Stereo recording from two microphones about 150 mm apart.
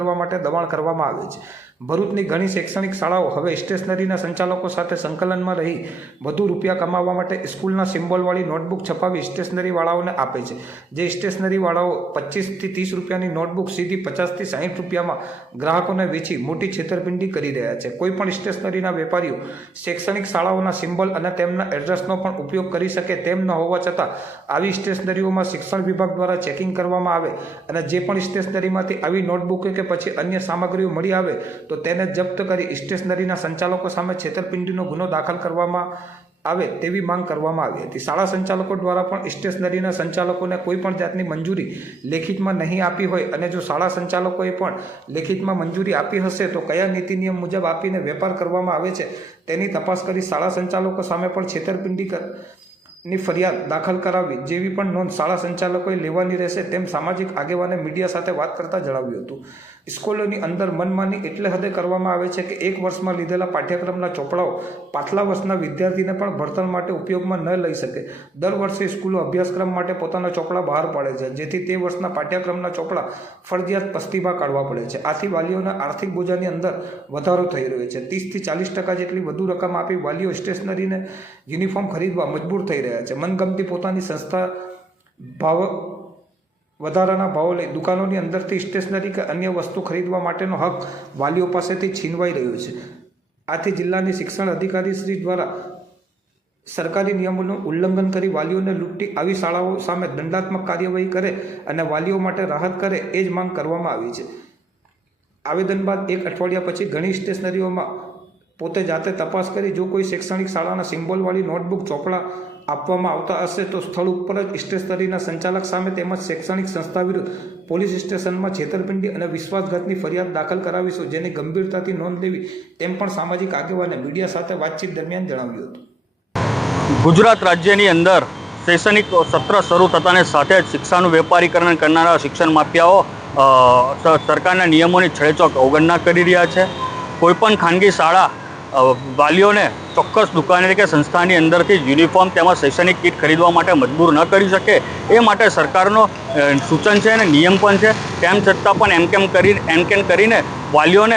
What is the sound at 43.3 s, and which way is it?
A man's voice, 10° right (ahead or behind).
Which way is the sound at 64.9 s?
15° right (ahead or behind).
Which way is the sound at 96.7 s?
20° right (ahead or behind).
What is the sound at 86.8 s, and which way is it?
A man's voice, 15° right (ahead or behind).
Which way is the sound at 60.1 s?
15° right (ahead or behind).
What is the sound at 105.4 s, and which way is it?
A man's voice, 20° right (ahead or behind).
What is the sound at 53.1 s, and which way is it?
A man's voice, 20° right (ahead or behind).